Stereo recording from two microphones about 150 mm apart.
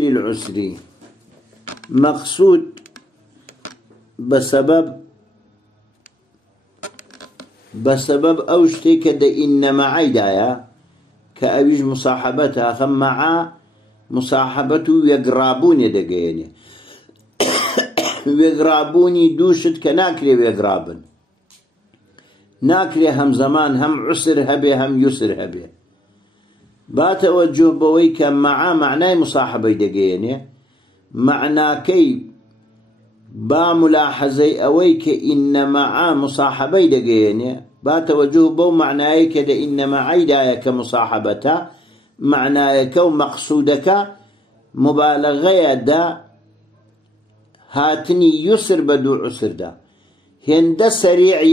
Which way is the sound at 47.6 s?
35° left (ahead or behind).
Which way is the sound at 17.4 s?
35° left (ahead or behind).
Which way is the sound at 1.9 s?
35° left (ahead or behind).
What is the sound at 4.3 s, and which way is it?
Speech, 35° left (ahead or behind).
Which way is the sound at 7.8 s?
35° left (ahead or behind).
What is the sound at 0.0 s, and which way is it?
Speech, 30° left (ahead or behind).